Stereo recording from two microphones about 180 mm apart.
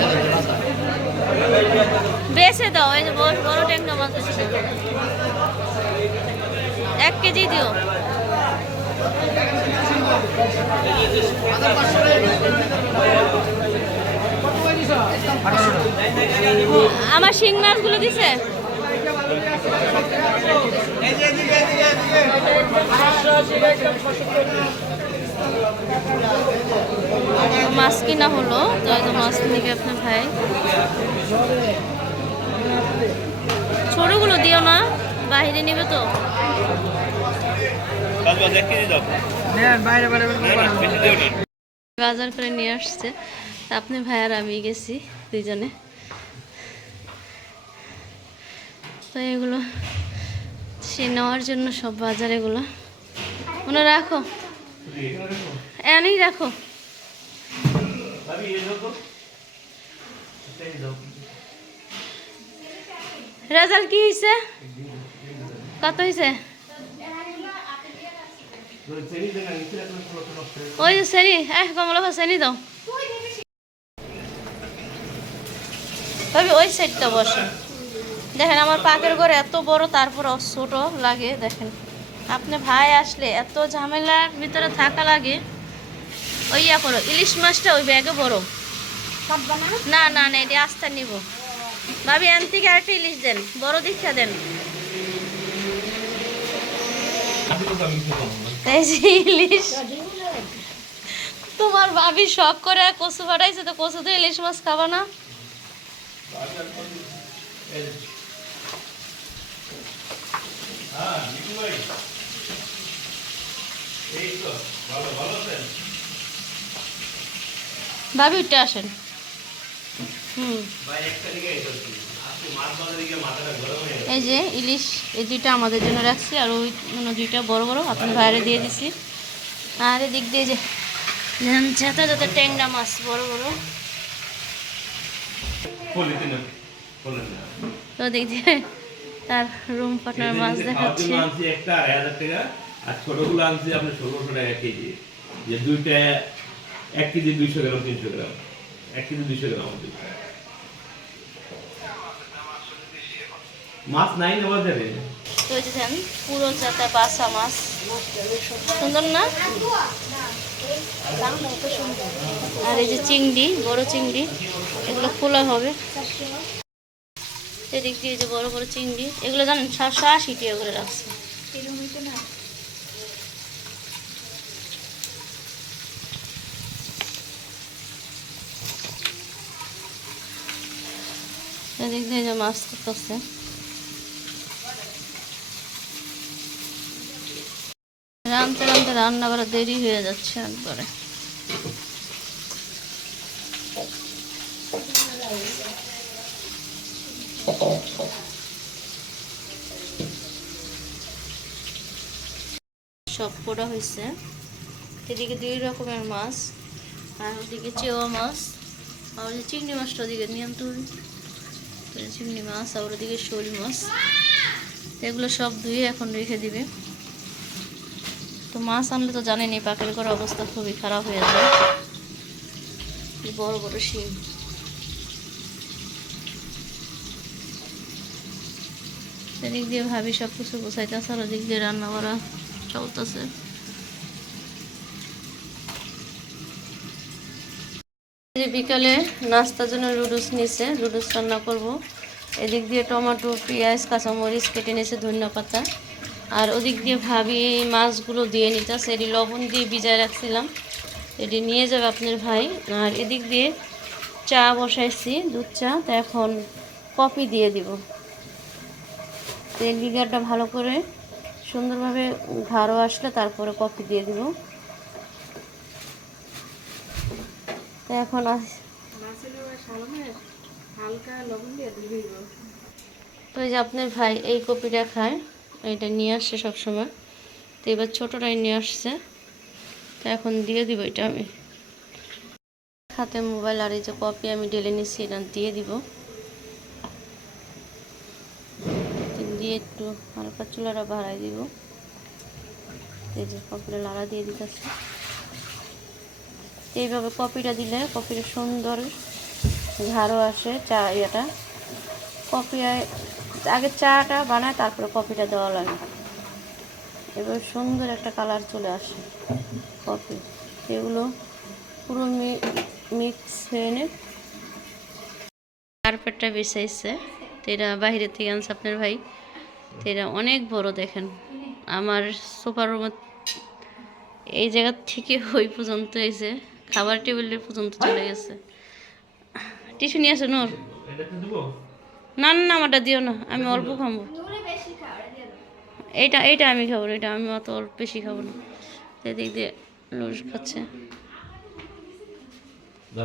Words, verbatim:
বেছে দাও, এই যে বড় বড় ট্যাংরা মাছ আছে, এক কেজি দিও। আমার শিং মাছগুলো দিছে, মাছ কিনা হলো তো মাছ নিবে আপনার ভাই। ছোটগুলো দিও না, বাইরে নিবে তো। বাজার করে নিয়ে আসছে, আপনি ভাই আর আমি গেছি দুইজনে। তো এগুলো সে নেওয়ার জন্য সব বাজার, এগুলো মনে রাখো, এনেই রাখো। রেজাল্ট কি হয়েছে, কত হয়েছে? ওই যে শ্রেণী, হ্যাঁ কমলা শ্রেণী দাও ভাবি, ওই সাইডটা বসে। দেখেন আমার পাকের ঘরে এত বড়, তারপর ছোট লাগে। দেখেন আপনি ভাই আসলে এত ঝামেলার ভিতরে থাকা লাগে। ওই ইয়া করো, ইলিশ মাছটা ওই ব্যাগে বড়। না না না, এটি আস্তে নিব ভাবি। এন থেকে আরেকটা ইলিশ দেন, বড় দীক্ষা দেন। ইলিশ তোমার ভাবি শখ করে কচু ফাটাইছে, তো কচু তো ইলিশ মাছ খাবা না? ভাবি উঠে আসেন। হুম, এই যে ইলিশ, এই দুইটা আমাদের জন্য রাখছি, আর ওই দুইটা বড় বড় আপনি বাইরে দিয়ে দিছি। আর এদিক দিয়ে যে যাতে যাতে ট্যাংরা মাছ বড় বড়, তো দিক দিয়ে তার রুম পার্টনার মাছ দেখাচ্ছে। একটা আড়াই হাজার টাকা, আর ছোটগুলো আনছি আপনার ষোলোশো টাকা কেজি। যে দুইটা এক কেজি দুইশো গ্রাম, তিনশো গ্রাম, এক কেজি দুইশো গ্রাম। মাছ নাই না বাজারে। তো এই যে দেন পুরো জাতা বাসা মাছ, সুন্দর না? আর এই যে চিংড়ি, বড় চিংড়ি, এগুলো খোলা হবে। এদিক দিয়ে যে বড় বড় চিংড়ি, এগুলো জানেন সাতশো আশি টাকা করে রাখছে। এদিক দিয়ে যে মাছ করতেছে। রামতে রামতে রান্না করা দেরি হয়ে যাচ্ছে একবারে। সব পোড়া হয়েছে। এদিকে দুই রকমের মাছ, আর ওদিকে চেওয়া মাছ, আর চিংড়ি মাছটা ওদিকে নিয়ম তুল চিংড়ি মাছ, আর ওদিকে শোল মাছ। এগুলো সব ধুয়ে এখন রেখে দিবে। তো মাছ আনলে তো জানেনি পাকের করার অবস্থা খুবই খারাপ হয়ে যায়। বড় বড় শিম, এদিক দিয়ে ভাবি সব কিছু গোছাইতেছে, আর ওদিক দিয়ে রান্না করা চলতেছে। বিকালে নাস্তার জন্য লুডুস নিছে, লুডুস রান্না করব। এদিক দিয়ে টমেটো, পেঁয়াজ, কাঁচামরিচ কেটে নিয়েছে, ধনিয়া পাতা। আর ওদিক দিয়ে ভাবি মাছগুলো দিয়ে নিতেছে। এটি লবণ দিয়ে ভিজায় রাখছিলাম, এটি নিয়ে যাবে আপনার ভাই। আর এদিক দিয়ে চা বসাইছি, দুধ চা। তো এখন কফি দিয়ে দিব। তেল লিগারটা ভালো করে সুন্দরভাবে ঘাড়ো আসলে তারপরে কফি দিয়ে দিব। তো এখন তো এই যে আপনার ভাই এই কপিটা খায়, এটা নিয়ে আসছে সবসময়। তো এবার ছোটোটাই নিয়ে আসছে, তো এখন দিয়ে দিব এটা আমি হাতে মোবাইল। আর এই যে কপি আমি ঢেলে নিচ্ছি, এটা দিয়ে দিব। দিয়ে একটু হালকা চুলাটা বাড়াই দিব। এই যে কপিটা লাড়া দিয়ে দিতেছে। এইভাবে কপিটা দিলে কপিটা সুন্দর ঝাড়ো আসে। চা ইয়েটা কপি আগে চাটা বানায়, তারপরে কপিটা দেওয়া লাগে। এবার সুন্দর একটা কালার চলে আসে কপি। এগুলো পুরো মিক্স হয়ে নে। কার্পেটটা বিছাইছে, তো এটা বাইরে থেকে আনছে আপনার ভাই। তো এটা অনেক বড়, দেখেন আমার সোফার রুমের এই জায়গার থেকে ওই পর্যন্ত এসে খাবার টেবিলের পর্যন্ত চলে গেছে। টিস্যু নিয়ে আসো নোর। না না আমারটা দিও না, আমি অল্প খাবো। এইটা এইটা আমি খাবো, এটা আমি অত অল্প বেশি খাবো না। এদিক দিয়ে লুজ খাচ্ছে।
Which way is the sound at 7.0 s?
5° left (ahead or behind).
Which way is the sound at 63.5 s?
10° left (ahead or behind).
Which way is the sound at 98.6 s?
Centre (ahead or behind).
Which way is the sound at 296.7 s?
10° right (ahead or behind).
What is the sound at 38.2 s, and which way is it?
Speech, 50° left (ahead or behind).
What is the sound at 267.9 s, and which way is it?
A woman's voice, 15° right (ahead or behind).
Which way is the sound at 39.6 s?
5° right (ahead or behind).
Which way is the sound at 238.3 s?
Centre (ahead or behind).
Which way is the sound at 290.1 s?
10° right (ahead or behind).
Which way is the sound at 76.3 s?
Centre (ahead or behind).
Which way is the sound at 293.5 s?
10° right (ahead or behind).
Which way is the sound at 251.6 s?
Centre (ahead or behind).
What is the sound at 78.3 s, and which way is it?
A woman's voice, centre (ahead or behind).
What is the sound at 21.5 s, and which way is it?
Speech, 80° left.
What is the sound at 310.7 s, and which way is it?
Speech, 15° right (ahead or behind).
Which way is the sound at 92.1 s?
10° left (ahead or behind).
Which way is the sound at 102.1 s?
5° right (ahead or behind).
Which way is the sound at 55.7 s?
5° left (ahead or behind).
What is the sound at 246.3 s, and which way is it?
A woman's voice, centre (ahead or behind).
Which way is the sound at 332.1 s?
Centre (ahead or behind).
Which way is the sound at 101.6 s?
25° right (ahead or behind).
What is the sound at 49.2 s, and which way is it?
A woman's voice, centre (ahead or behind).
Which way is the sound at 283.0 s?
Centre (ahead or behind).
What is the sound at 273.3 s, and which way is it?
A woman's voice, centre (ahead or behind).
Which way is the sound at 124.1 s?
5° left (ahead or behind).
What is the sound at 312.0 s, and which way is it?
Speech, 20° right (ahead or behind).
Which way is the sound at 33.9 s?
10° left (ahead or behind).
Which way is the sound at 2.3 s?
5° left (ahead or behind).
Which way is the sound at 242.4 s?
Centre (ahead or behind).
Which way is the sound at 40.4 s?
55° left (ahead or behind).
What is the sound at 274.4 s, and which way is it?
Speech, 5° left (ahead or behind).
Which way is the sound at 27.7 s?
Centre (ahead or behind).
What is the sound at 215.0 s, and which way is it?
A woman's voice, centre (ahead or behind).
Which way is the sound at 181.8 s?
Centre (ahead or behind).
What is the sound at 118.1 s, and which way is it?
Speech, 5° left (ahead or behind).